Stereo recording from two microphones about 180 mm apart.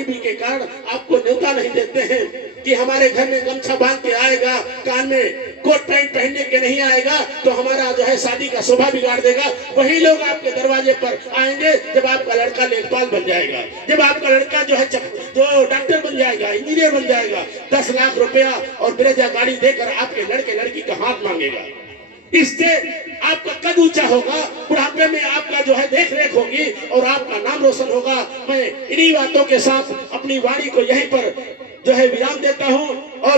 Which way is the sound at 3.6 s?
55° right (ahead or behind).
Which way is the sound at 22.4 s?
45° right (ahead or behind).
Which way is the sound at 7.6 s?
60° right (ahead or behind).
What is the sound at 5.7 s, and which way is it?
A man's voice, 55° right (ahead or behind).